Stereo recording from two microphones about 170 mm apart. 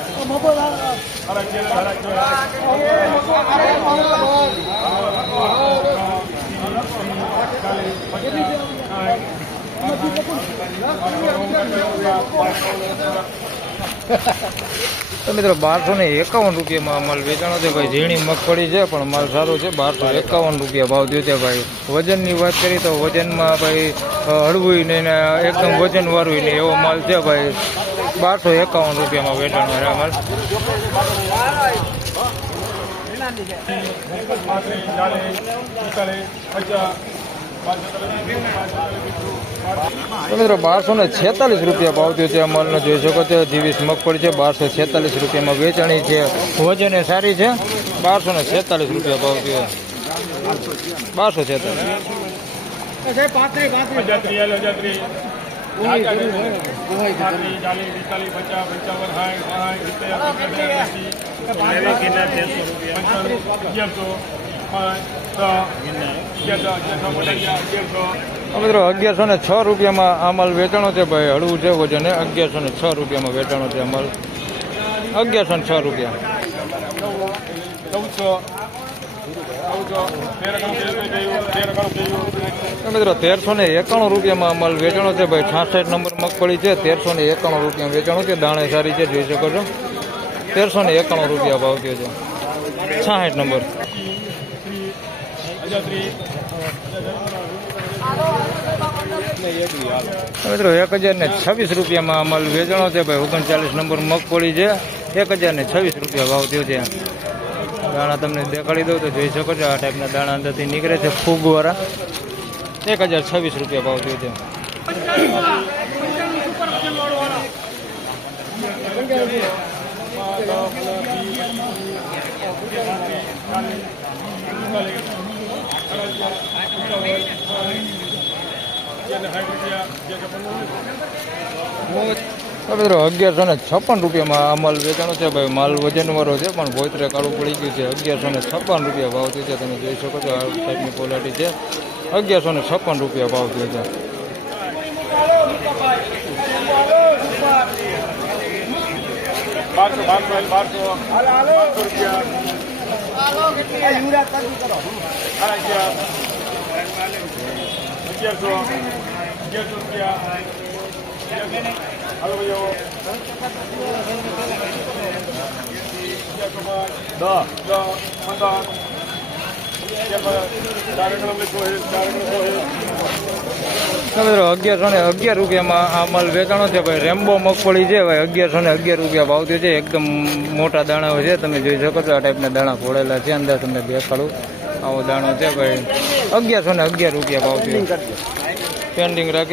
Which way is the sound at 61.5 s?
90° right.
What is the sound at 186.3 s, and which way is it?
Speech, 20° right (ahead or behind).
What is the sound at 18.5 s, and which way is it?
Speech, 15° right (ahead or behind).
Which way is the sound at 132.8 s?
25° right (ahead or behind).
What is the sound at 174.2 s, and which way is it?
Speech, 25° right (ahead or behind).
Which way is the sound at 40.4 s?
20° right (ahead or behind).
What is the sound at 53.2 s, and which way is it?
Speech, 90° right.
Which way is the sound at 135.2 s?
5° right (ahead or behind).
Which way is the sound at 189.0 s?
5° right (ahead or behind).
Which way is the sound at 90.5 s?
Centre (ahead or behind).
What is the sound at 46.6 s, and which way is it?
Speech, 35° right (ahead or behind).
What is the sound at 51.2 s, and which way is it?
Speech, centre (ahead or behind).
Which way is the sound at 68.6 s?
15° right (ahead or behind).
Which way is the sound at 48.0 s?
10° right (ahead or behind).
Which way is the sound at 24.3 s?
20° right (ahead or behind).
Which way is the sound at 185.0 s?
Centre (ahead or behind).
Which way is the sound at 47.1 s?
25° right (ahead or behind).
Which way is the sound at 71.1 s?
5° right (ahead or behind).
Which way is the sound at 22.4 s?
5° right (ahead or behind).